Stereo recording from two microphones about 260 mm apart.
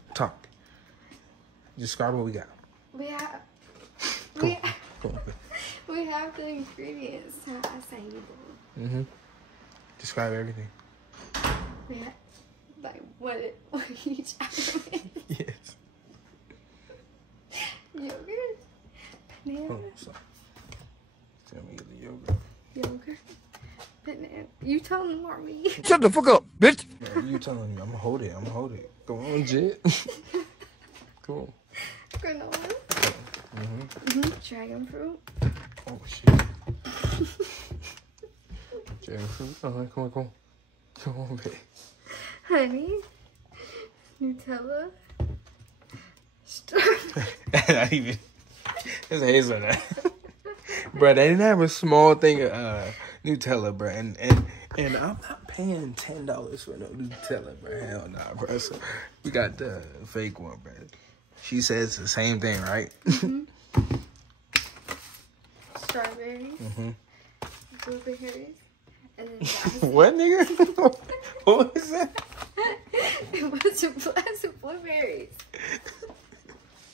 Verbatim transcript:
Talk. Describe what we got. We have... Come we, on. Come on. We have the ingredients to acai bowl. Mm-hmm. Describe everything. We have... Like, what, it, what each item is. Yes. Yogurt. Banana. Oh, sorry. Tell me the yogurt. Yogurt. Banana. You telling more me. Shut the fuck up, bitch. No, you telling me. I'm gonna hold it. I'm gonna hold it. Go on, Jet. Cool. Granola. Mm-hmm. Mm-hmm. Dragon fruit. Oh, shit. Dragon fruit. Oh, come on, come on. Come on, babe. Honey. Nutella. Strawberry. Not even. There's hazelnut. Bro, they didn't have a small thing of uh, Nutella, bro. And, and and I'm not paying ten dollars for no Nutella, bro. Hell nah, bro. So we got the fake one, bro. She says the same thing, right? Mm-hmm. Strawberries. Mm-hmm. Blueberries. And then what, nigga? What was that? It was a glass of blueberries.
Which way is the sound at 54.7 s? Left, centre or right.
Right.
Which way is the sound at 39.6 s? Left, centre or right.
Centre.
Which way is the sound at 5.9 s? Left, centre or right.
Centre.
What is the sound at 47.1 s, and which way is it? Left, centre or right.
Speech, centre.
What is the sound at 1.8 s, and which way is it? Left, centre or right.
Speech, centre.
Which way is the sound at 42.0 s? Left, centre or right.
Right.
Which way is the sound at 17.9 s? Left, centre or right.
Centre.